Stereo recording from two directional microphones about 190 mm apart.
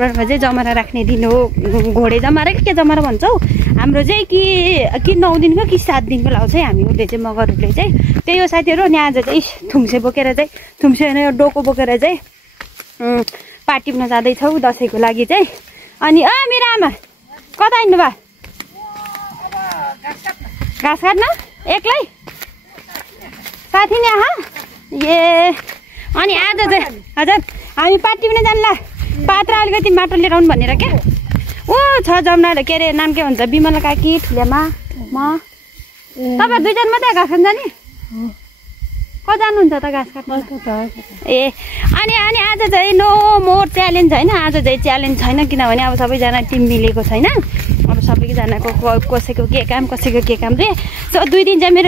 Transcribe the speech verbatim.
चाहिँ जमरा राख्ने दिन हो। घोडे जमरा के जमरा भन्छौ हाम्रो चाहिँ कि कि नौ दिनको कि सात दिनको लाउँछ है हामी उसले चाहिँ मगरहरूले चाहिँ। त्यही हो साथीहरू। अनि आज चाहिँ थुम्से बोकेर चाहिँ थुम्से होइन डोको बोकेर चाहिँ पार्टी टिप्न जाँदैछौँ दसैँको लागि चाहिँ। अनि अ मेरो आमा कता हिँड्नु भयो? घाँस काट्न एक्लै साथी नि आहा ए। अनि आज चाहिँ हजुर हामी पार्टी टिप्न जान्ला पात्रा अलिकति माटो लिएर आउनु भनेर क्या। ओ छ जमना के अरे नाम के भन्छ बिमला काकी ठुलेमा म तपाईँ दुईजना मात्रै घाँस काट्न जाने? कता जानुहुन्छ त घाँस काट्न? ए अनि अनि आज चाहिँ नो मोर च्यालेन्ज होइन। आज चाहिँ च्यालेन्ज छैन किनभने अब सबैजना टिम मिलेको छैन। अब सबैजनाको कसैको के काम कसैको के काम रे। सो दुई दिन चाहिँ मेरो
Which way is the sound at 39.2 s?
5° left (ahead or behind).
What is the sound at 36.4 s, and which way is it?
Speech, 5° left (ahead or behind).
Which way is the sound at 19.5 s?
50° left (ahead or behind).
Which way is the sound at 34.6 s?
5° left (ahead or behind).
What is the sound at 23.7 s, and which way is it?
Speech, 5° left (ahead or behind).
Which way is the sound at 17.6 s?
10° left (ahead or behind).